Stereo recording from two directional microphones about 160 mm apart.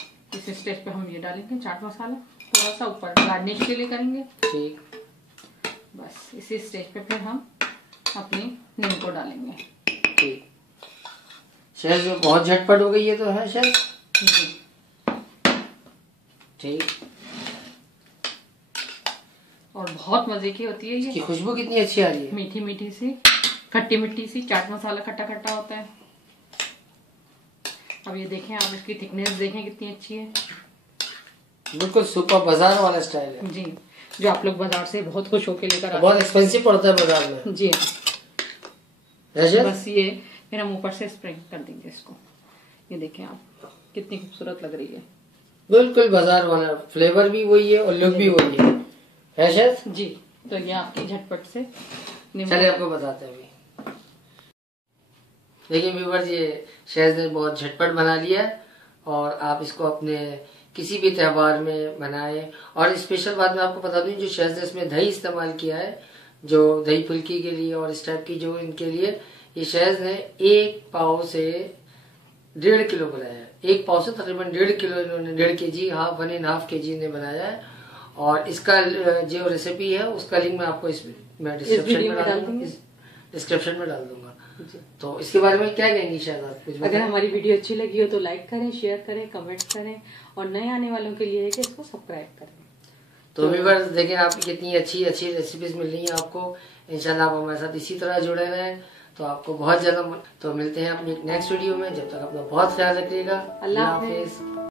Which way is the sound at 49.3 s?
30° right (ahead or behind).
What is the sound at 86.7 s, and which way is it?
A woman's voice, 25° left (ahead or behind).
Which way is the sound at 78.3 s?
Centre (ahead or behind).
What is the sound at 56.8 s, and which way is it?
Speech, centre (ahead or behind).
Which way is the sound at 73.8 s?
Centre (ahead or behind).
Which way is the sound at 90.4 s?
25° left (ahead or behind).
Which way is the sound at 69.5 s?
Centre (ahead or behind).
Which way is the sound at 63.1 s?
Centre (ahead or behind).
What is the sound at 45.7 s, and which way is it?
Speech, 30° right (ahead or behind).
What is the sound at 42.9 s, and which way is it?
Speech, 10° left (ahead or behind).